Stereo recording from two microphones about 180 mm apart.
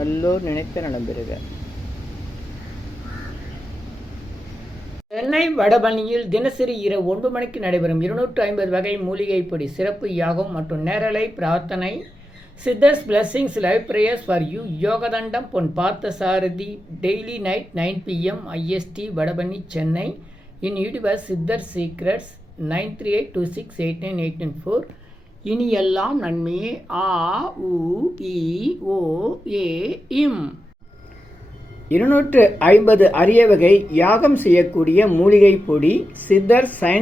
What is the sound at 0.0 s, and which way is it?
Speech, 15° left (ahead or behind).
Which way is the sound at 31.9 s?
10° left (ahead or behind).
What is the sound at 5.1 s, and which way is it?
Speech, centre (ahead or behind).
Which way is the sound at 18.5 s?
5° right (ahead or behind).